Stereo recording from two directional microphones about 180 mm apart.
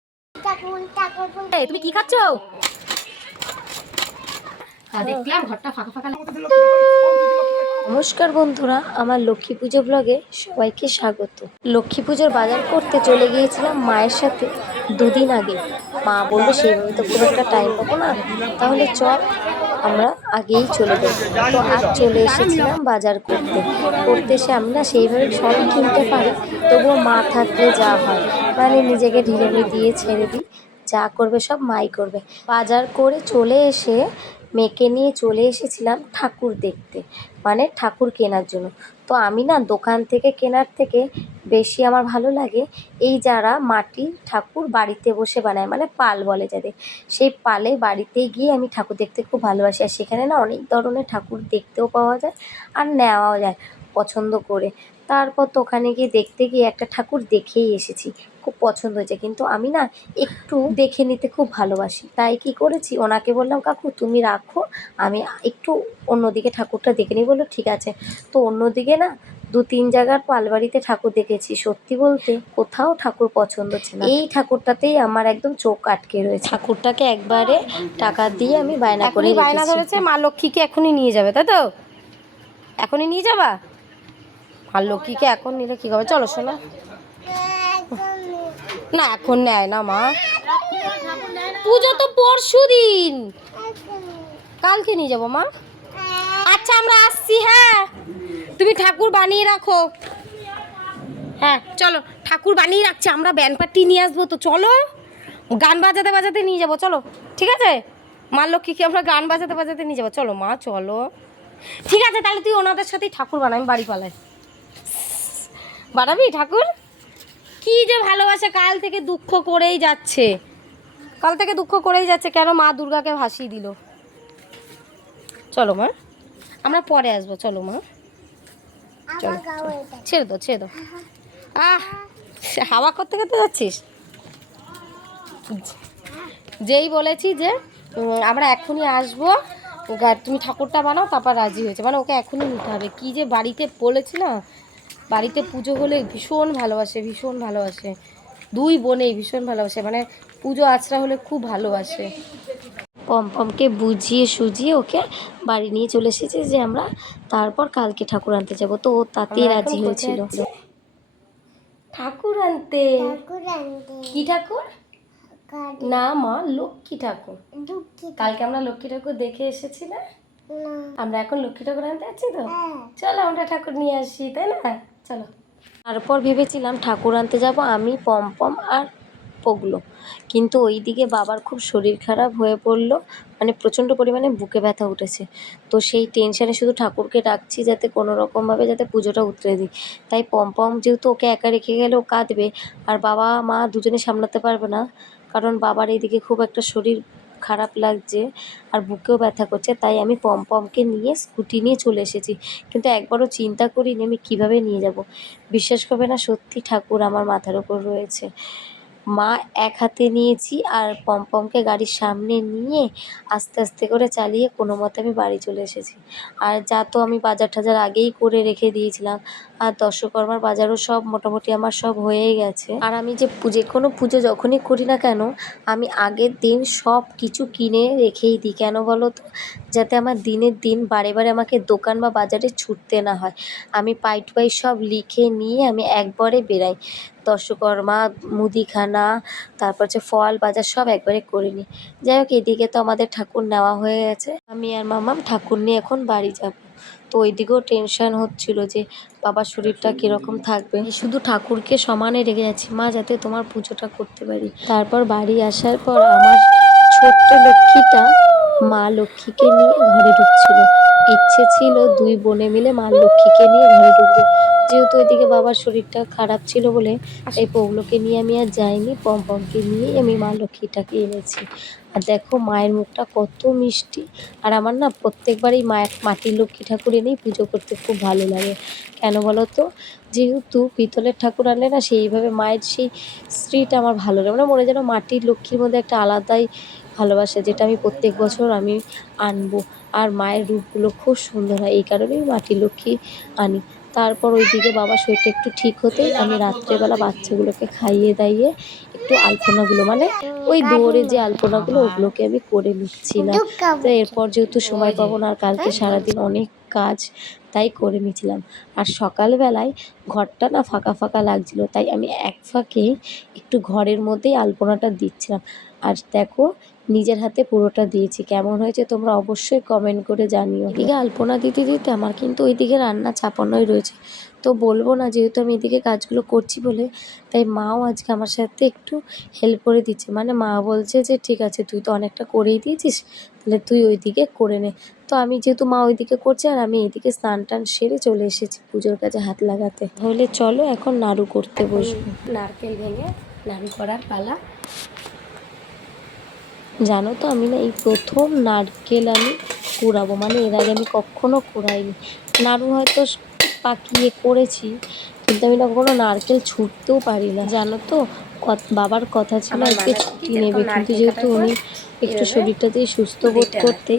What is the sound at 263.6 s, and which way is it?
Speech, 5° left (ahead or behind).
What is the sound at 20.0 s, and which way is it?
A woman's voice, 20° left (ahead or behind).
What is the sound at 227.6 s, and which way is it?
Speech, 25° left (ahead or behind).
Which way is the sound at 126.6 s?
55° left (ahead or behind).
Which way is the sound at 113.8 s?
30° left (ahead or behind).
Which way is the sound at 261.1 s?
30° left (ahead or behind).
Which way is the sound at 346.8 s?
30° left (ahead or behind).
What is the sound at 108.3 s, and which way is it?
A woman's voice, 40° left (ahead or behind).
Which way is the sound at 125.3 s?
10° left (ahead or behind).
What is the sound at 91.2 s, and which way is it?
A child's voice, 25° left (ahead or behind).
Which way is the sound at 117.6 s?
60° left (ahead or behind).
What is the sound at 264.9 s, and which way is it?
A woman's voice, 25° left (ahead or behind).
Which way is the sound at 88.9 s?
25° left (ahead or behind).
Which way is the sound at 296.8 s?
20° left (ahead or behind).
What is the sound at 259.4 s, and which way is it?
Speech, 5° left (ahead or behind).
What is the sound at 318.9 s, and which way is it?
A woman's voice, 20° left (ahead or behind).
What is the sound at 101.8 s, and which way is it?
A woman's voice, 80° left.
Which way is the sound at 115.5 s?
20° left (ahead or behind).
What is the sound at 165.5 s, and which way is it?
Speech, 20° left (ahead or behind).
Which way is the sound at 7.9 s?
20° left (ahead or behind).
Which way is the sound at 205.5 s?
25° left (ahead or behind).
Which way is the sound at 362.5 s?
25° left (ahead or behind).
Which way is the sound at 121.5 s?
20° left (ahead or behind).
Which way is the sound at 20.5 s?
5° right (ahead or behind).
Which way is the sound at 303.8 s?
30° left (ahead or behind).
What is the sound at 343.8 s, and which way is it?
Speech, 40° left (ahead or behind).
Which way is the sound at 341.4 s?
30° left (ahead or behind).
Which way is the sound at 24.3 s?
15° left (ahead or behind).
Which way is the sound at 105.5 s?
45° left (ahead or behind).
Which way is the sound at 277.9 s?
40° left (ahead or behind).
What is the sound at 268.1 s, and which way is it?
A woman's voice, 30° left (ahead or behind).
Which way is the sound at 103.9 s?
60° left (ahead or behind).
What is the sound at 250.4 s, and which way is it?
A woman's voice, 25° left (ahead or behind).